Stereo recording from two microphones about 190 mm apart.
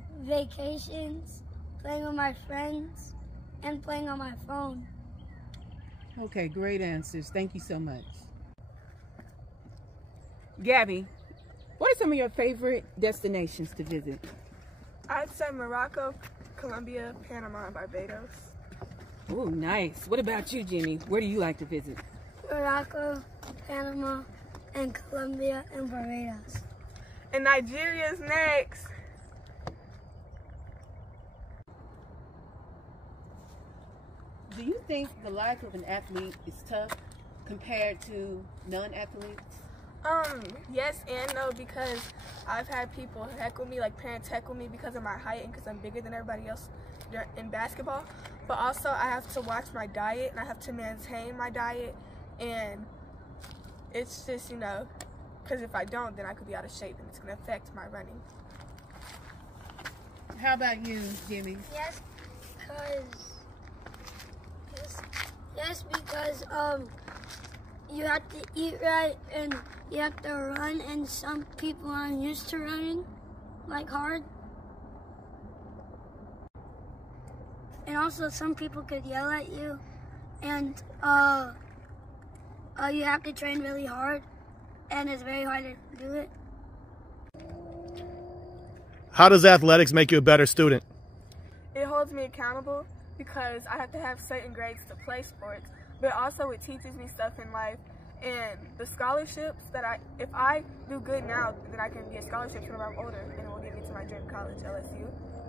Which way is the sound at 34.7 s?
35° right (ahead or behind).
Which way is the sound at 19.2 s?
20° right (ahead or behind).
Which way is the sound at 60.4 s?
50° right (ahead or behind).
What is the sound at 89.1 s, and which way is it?
A woman's voice, 5° left (ahead or behind).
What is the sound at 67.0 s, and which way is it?
A child's voice, centre (ahead or behind).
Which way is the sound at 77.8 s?
5° left (ahead or behind).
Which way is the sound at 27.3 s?
5° right (ahead or behind).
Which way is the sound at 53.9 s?
Centre (ahead or behind).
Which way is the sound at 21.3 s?
20° right (ahead or behind).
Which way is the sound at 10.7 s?
10° right (ahead or behind).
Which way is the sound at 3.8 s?
10° left (ahead or behind).